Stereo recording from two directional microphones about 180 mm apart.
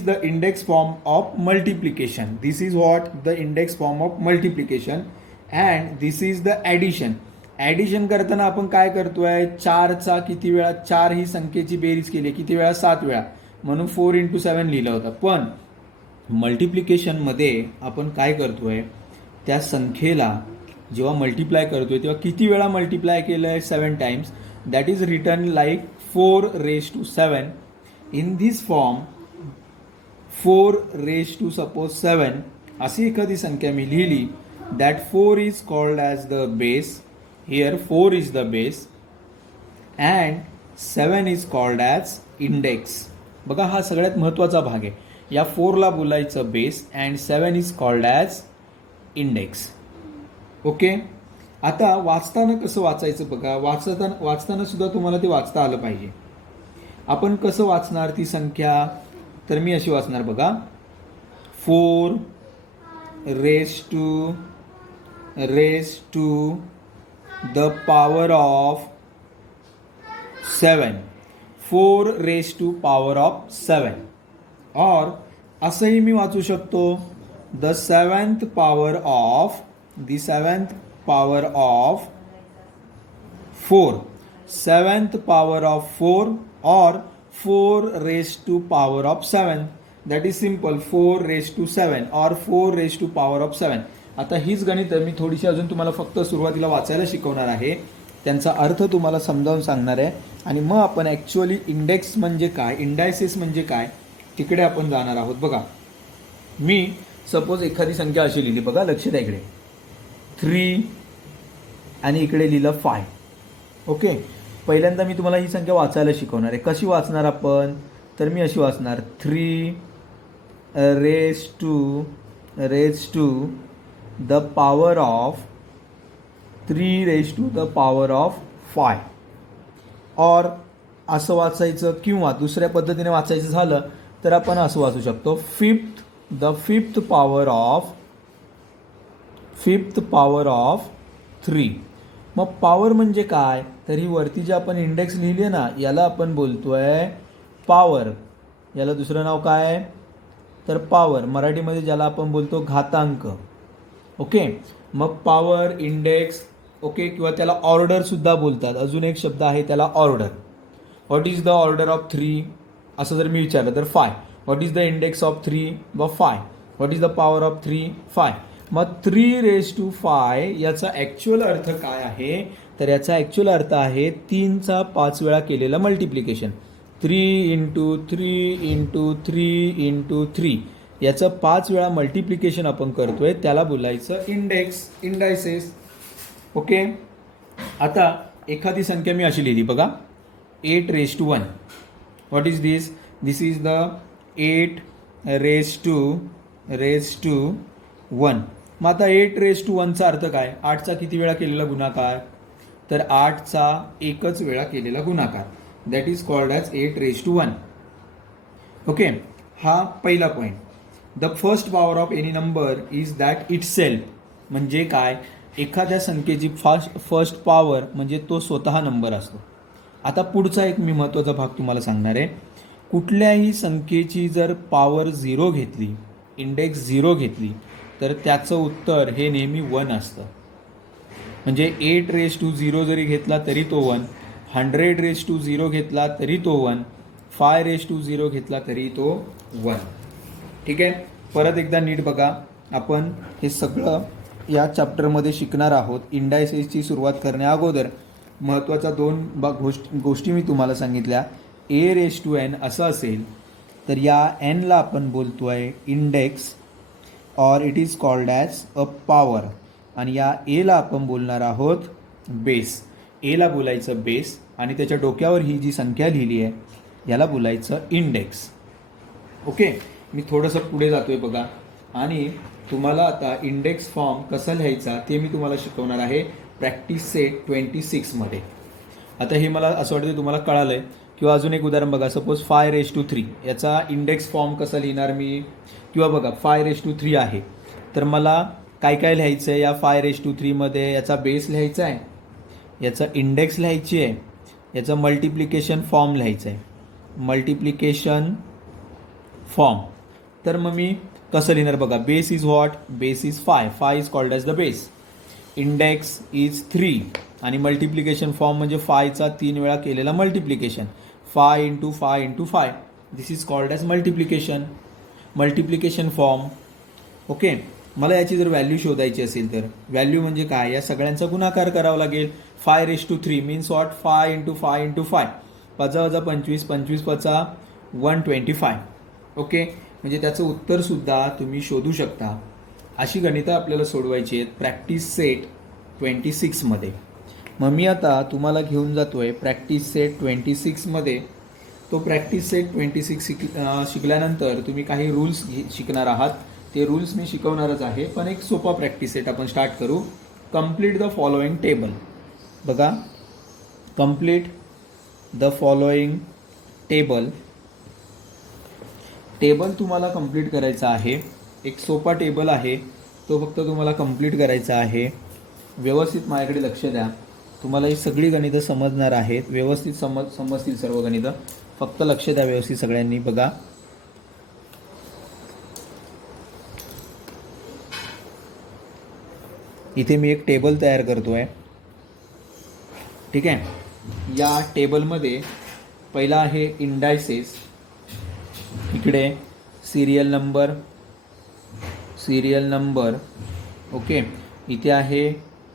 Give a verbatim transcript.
the index form of multiplication. This is what the index form of multiplication and this is the addition. Addition करताना आपण काय करतोय, चारचा किती वेळा, चार ही संख्येची बेरीज केली किती वेळा, सात वेळा, म्हणून फोर इंटू सेवन लिहिलं होतं. पण मल्टिप्लिकेशन मध्ये आपण काय करतोय, त्या संख्येला जेव्हा मल्टिप्लाय करतोय तेव्हा किती वेळा मल्टिप्लाय केलंय, सेवन times. That is return like four raise to seven. In this form four raise to suppose सेवन अशी एखादी संख्या मी लिहिली, that four is called as the base. Here four is the base and seven is called as index. बघा हा सगळ्यात महत्त्वाचा भाग आहे. या फोर ला बोलायचं base and seven is called as index. Okay, आता वाचताना कसं वाचायचं बघा. वाचताना वाचताना सुद्धा तुम्हाला ते वाचता आलं पाहिजे. आपण कसं वाचणार ती संख्या, तर मी अशी वाचणार बघा, four raise to raise to the power of seven. four raised to power of seven. और असंही मी वाचू शकतो, the seventh power of the seventh power of four. seventh power of four or four raised to power of seven. That is simple, four raised to seven or four raised to power of seven. आता हीच गणित मी थोडीशी अजून तुम्हाला फक्त सुरुवातीला वाचायला शिकवणार आहे, त्यांचा अर्थ तुम्हाला समजावून सांगणार आहे आणि मग आपण ॲक्च्युअली इंडेक्स म्हणजे काय, इंडायसेस म्हणजे काय तिकडे आपण जाणार आहोत. बघा मी सपोज एखादी संख्या अशी लिहिली, बघा लक्ष द्या इकडे, थ्री आणि इकडे लिहिलं फाय. ओके, पहिल्यांदा मी तुम्हाला ही संख्या वाचायला शिकवणार आहे. कशी वाचणार आपण, तर मी अशी वाचणार, three raise to raise to the power of three raised to the power of five. और असं वाचायचं किंवा दुसऱ्या पद्धतीने वाचायचं झालं तर आपण असं वाचू शकतो, fifth the fifth power of fifth power of three. मग पॉवर म्हणजे काय, तर ही वरती जी आपण इंडेक्स लिहिली आहे ना, याला आपण बोलतोय पॉवर. याला दुसरं नाव काय, तर पॉवर, मराठीमध्ये ज्याला आपण बोलतो घातांक. ओके, मग पॉवर, इंडेक्स, ओके, किंवा त्याला ऑर्डर सुद्धा बोलतात. अजून एक शब्द आहे त्याला order. What is the order of three असं जर मी विचारलं तर five. What is the index of three, व five. What is the power of three, five. मग थ्री रेज टू फाय याचा ॲक्च्युअल अर्थ काय आहे, तर याचा ॲक्च्युअल अर्थ आहे तीनचा पाच वेळा केलेलं multiplication. Three into three into three into three याचं पाच वेळा मल्टिप्लिकेशन आपण करतोय, त्याला बोलायचं इंडेक्स, इंडायसेस. ओके, आता एखादी संख्या मी अशी लिहिली बघा, eight raise to one. What is this, this is the eight raise to raise to one. मग आता एट रेज टू वनचा अर्थ काय, आठचा किती वेळा केलेला गुणाकार, तर आठचा एकच वेळा केलेला गुणाकार, that is called as eight raise to one. Okay, हा पहिला point. The first power of any number is that it self. म्हणजे काय, एखाद्या संख्येची फास्ट फर्स्ट पॉवर म्हणजे तो स्वतः नंबर असतो. आता पुढचा एक मी महत्त्वाचा भाग तुम्हाला सांगणार आहे. कुठल्याही संख्येची जर पॉवर झिरो घेतली, इंडेक्स झिरो घेतली, तर त्याचं उत्तर हे नेहमी वन असतं. म्हणजे एट रेज टू झिरो जरी घेतला तरी तो one, hundred raise to zero घेतला तरी तो one, five raise to zero घेतला तरी तो वन. ठीक आहे, परत एकदा नीट बघा. आपण हे सगळं या चॅप्टरमध्ये शिकणार आहोत. इंडायसेसची सुरुवात करण्या अगोदर महत्त्वाचा दोन बा गोष्टी गोष्टी मी तुम्हाला सांगितल्या. ए रेज टू एन असं असेल तर या एनला आपण बोलतो आहे इंडेक्स और it is called as a power. आणि या एला आपण बोलणार आहोत बेस. एला बोलायचं बेस आणि त्याच्या डोक्यावर ही जी संख्या लिहिली आहे याला बोलायचं इंडेक्स. ओके, मी थोडंसं पुढे जातोय बघा. आणि तुम्हाला आता इंडेक्स फॉर्म कसा लिहायचा ते मी तुम्हाला शिकवणार आहे प्रॅक्टिस सेट ट्वेंटी सिक्समध्ये. आता हे मला असं वाटतं तुम्हाला कळालं आहे. किंवा अजून एक उदाहरण बघा. Suppose five raise to three याचा इंडेक्स फॉर्म कसा लिहिणार मी. किंवा बघा फाय रेज टू थ्री आहे तर मला काय काय लिहायचं आहे या फाय रेज टू थ्रीमध्ये. याचा बेस लिहायचा आहे, याचा इंडेक्स लिहायची आहे, याचं मल्टिप्लिकेशन फॉर्म लिहायचं आहे, मल्टिप्लिकेशन फॉर्म. तर मग मी कसं लिहिणार बघा. Base is what, base is five, five is called as the base. Index is three आणि मल्टिप्लिकेशन फॉर्म म्हणजे फायचा तीन वेळा केलेला multiplication, five into five into five, this is called as multiplication. Multiplication form. Okay, मला याची जर value शोधायची असेल तर व्हॅल्यू म्हणजे काय, या सगळ्यांचा गुणाकार करावा लागेल. Five raise to three means what, five into five into five, पाचा वजा पंचवीस, पंचवीस पाचा वन ट्वेंटी फाय. ओके, म्हणजे त्याचं उत्तरसुद्धा तुम्ही शोधू शकता. अशी गणितं आपल्याला सोडवायची आहेत प्रॅक्टिस सेट ट्वेंटी सिक्समध्ये. मग मी आता तुम्हाला घेऊन जातो आहे प्रॅक्टिस सेट ट्वेंटी सिक्समध्ये. तो प्रॅक्टिस सेट ट्वेंटी सिक्स शिक शिकल्यानंतर तुम्ही काही रूल्स शिकणार आहात. ते रूल्स मी शिकवणारच आहे, पण एक सोपा प्रॅक्टिस सेट आपण स्टार्ट करू. Complete the following table. बघा, complete the following table. Table तुम्हाला कंप्लीट करायचा आहे. एक सोपा टेबल आहे, तो फक्त तुम्हाला कंप्लीट करायचा आहे. व्यवस्थित माझ्याकडे लक्ष द्या. तुम्हाला ही सगळी गणितं समजणार आहेत, व्यवस्थित समज समजतील सर्व गणितं. फक्त लक्ष द्या व्यवस्थित सगळ्यांनी. बघा, इथे मी एक टेबल तयार करतो आहे. ठीक आहे, या टेबलमध्ये पहिला आहे इंडायसेस, इकडे serial number, serial number. Okay, इथे आहे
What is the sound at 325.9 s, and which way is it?
A man's voice, 35° right (ahead or behind).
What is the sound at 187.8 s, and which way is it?
A man's voice, 50° right (ahead or behind).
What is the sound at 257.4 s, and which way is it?
Speech, 40° right (ahead or behind).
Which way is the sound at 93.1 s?
45° right (ahead or behind).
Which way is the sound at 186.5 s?
40° right (ahead or behind).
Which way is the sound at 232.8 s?
40° right (ahead or behind).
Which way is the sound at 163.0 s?
35° right (ahead or behind).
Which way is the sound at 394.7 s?
35° right (ahead or behind).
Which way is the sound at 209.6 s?
45° right (ahead or behind).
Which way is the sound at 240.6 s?
50° right (ahead or behind).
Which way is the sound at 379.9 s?
40° right (ahead or behind).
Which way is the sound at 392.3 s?
30° right (ahead or behind).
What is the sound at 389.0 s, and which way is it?
Speech, 35° right (ahead or behind).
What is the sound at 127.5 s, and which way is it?
Speech, 15° right (ahead or behind).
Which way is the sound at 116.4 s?
5° right (ahead or behind).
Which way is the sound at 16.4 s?
40° right (ahead or behind).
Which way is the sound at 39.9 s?
40° right (ahead or behind).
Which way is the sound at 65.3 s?
40° right (ahead or behind).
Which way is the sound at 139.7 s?
30° right (ahead or behind).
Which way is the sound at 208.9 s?
45° right (ahead or behind).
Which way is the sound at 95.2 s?
Centre (ahead or behind).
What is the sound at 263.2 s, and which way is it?
Speech, 45° right (ahead or behind).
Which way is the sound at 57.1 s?
40° right (ahead or behind).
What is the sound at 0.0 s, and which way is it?
Speech, 40° right (ahead or behind).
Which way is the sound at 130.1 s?
25° right (ahead or behind).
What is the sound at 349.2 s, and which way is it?
Speech, 45° right (ahead or behind).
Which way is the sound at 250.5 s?
30° right (ahead or behind).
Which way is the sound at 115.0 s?
5° right (ahead or behind).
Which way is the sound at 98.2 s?
35° right (ahead or behind).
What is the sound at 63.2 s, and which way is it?
Speech, 40° right (ahead or behind).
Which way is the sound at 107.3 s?
25° right (ahead or behind).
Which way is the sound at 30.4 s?
35° right (ahead or behind).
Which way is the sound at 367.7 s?
30° right (ahead or behind).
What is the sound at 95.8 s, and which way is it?
A man's voice, 15° right (ahead or behind).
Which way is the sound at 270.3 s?
40° right (ahead or behind).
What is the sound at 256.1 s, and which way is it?
Speech, 40° right (ahead or behind).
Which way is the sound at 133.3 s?
35° right (ahead or behind).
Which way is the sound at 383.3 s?
40° right (ahead or behind).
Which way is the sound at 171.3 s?
55° right (ahead or behind).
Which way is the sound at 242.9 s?
35° right (ahead or behind).